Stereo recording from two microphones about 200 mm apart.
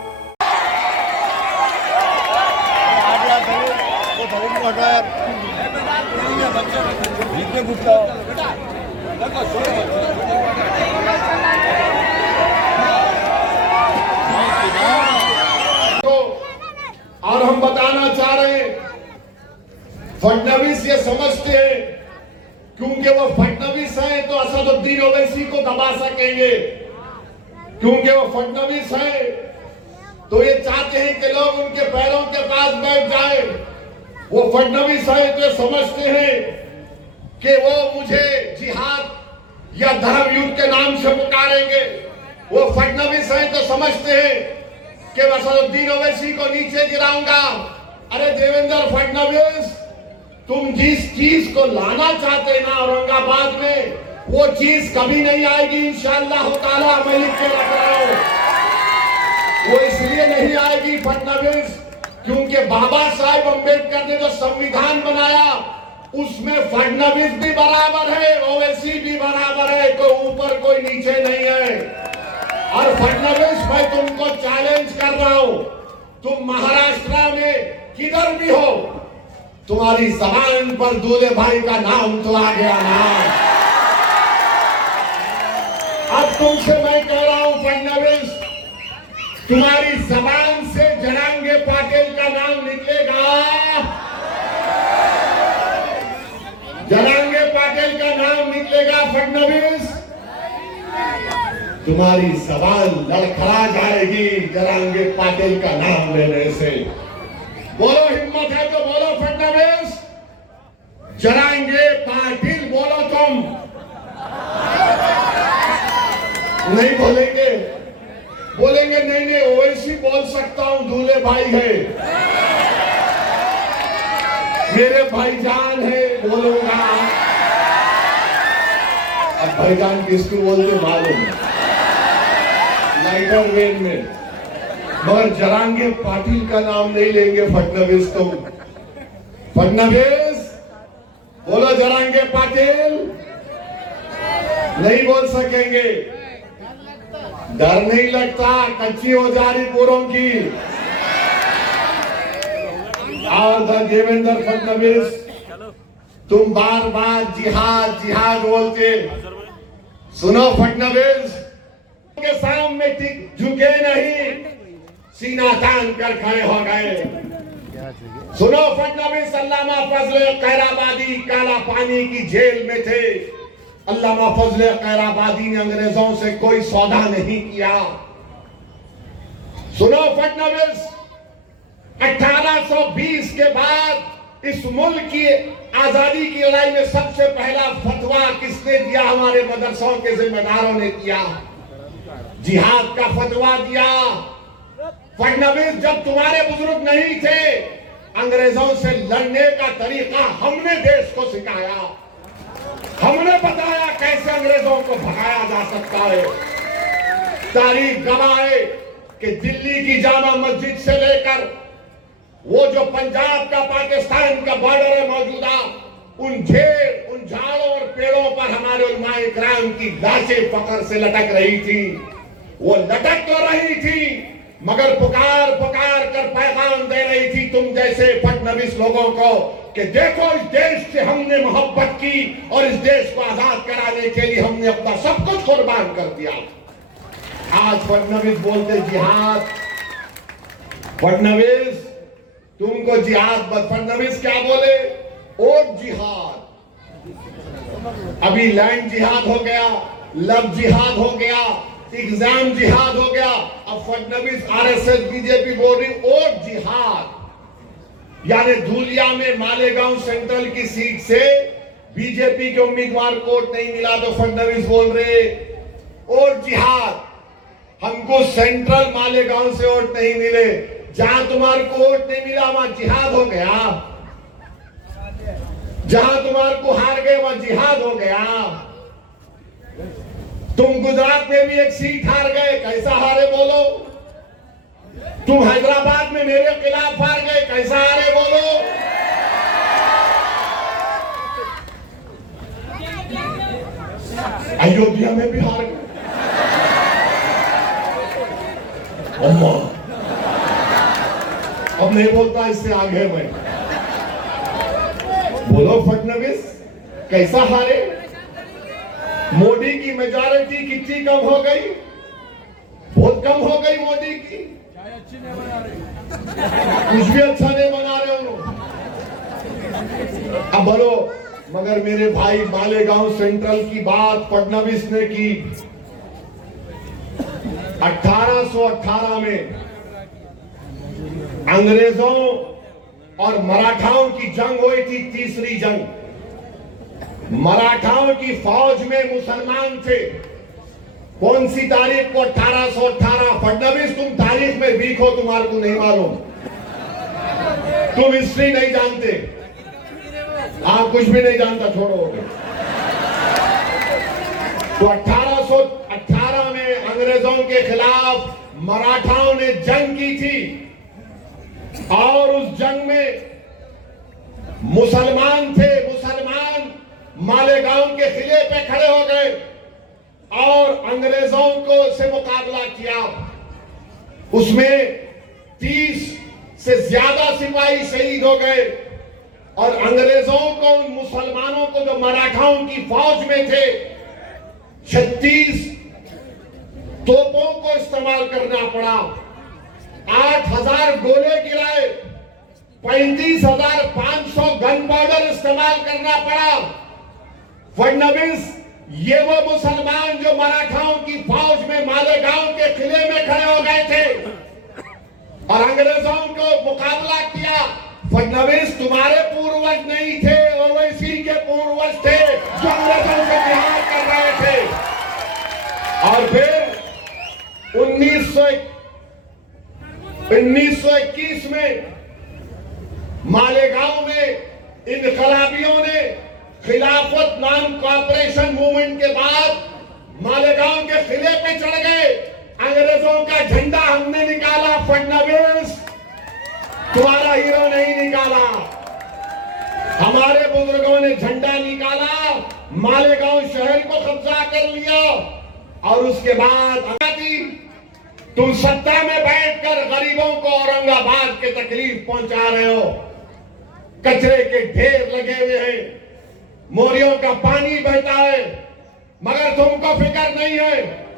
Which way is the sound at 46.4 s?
25° right (ahead or behind).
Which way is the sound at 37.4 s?
25° right (ahead or behind).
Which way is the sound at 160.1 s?
30° right (ahead or behind).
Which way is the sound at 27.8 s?
25° right (ahead or behind).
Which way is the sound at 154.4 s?
50° right (ahead or behind).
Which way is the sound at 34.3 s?
25° right (ahead or behind).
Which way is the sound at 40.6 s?
25° right (ahead or behind).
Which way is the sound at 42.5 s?
20° right (ahead or behind).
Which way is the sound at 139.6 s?
30° right (ahead or behind).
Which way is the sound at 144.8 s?
25° right (ahead or behind).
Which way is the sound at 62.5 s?
25° right (ahead or behind).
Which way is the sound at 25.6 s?
25° right (ahead or behind).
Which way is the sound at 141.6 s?
25° right (ahead or behind).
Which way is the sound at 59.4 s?
55° left (ahead or behind).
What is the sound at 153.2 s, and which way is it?
A man's voice, 30° right (ahead or behind).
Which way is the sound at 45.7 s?
25° right (ahead or behind).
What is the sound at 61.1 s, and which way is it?
A man's voice, 25° right (ahead or behind).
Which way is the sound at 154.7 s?
30° right (ahead or behind).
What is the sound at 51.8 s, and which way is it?
A man's voice, 25° right (ahead or behind).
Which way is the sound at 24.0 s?
25° right (ahead or behind).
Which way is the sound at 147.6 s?
25° right (ahead or behind).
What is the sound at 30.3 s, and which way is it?
A man's voice, 25° right (ahead or behind).